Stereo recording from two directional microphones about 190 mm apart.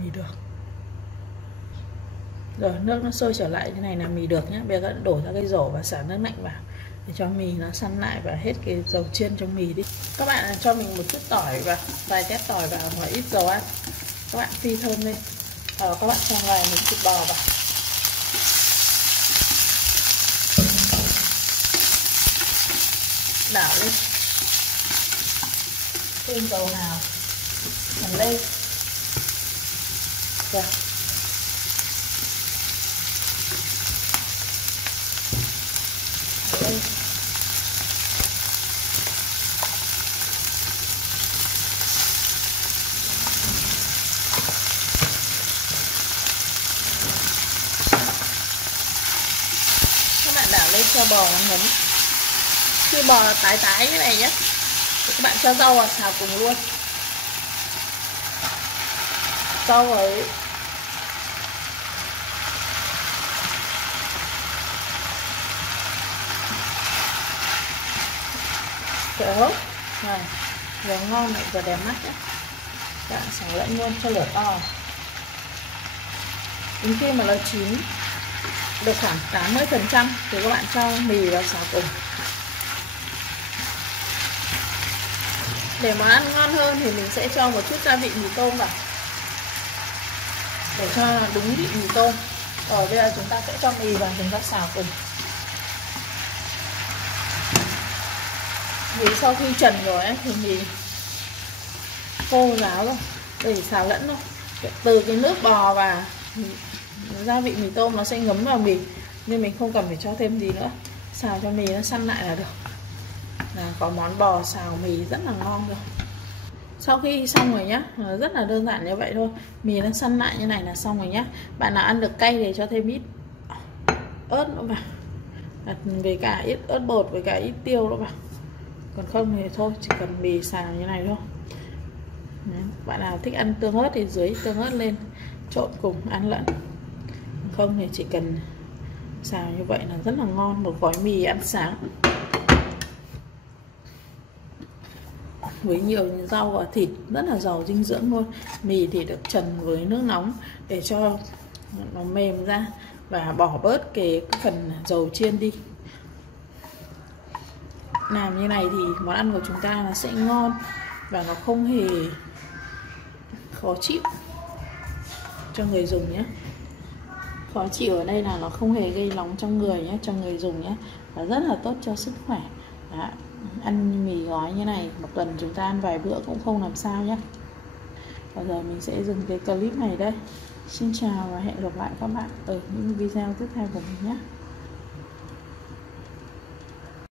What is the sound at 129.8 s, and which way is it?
A woman's voice, 45° left (ahead or behind).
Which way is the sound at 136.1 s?
45° left (ahead or behind).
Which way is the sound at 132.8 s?
45° left (ahead or behind).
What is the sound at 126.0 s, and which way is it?
A woman's voice, 45° left (ahead or behind).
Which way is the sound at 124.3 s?
45° left (ahead or behind).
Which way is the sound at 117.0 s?
50° left (ahead or behind).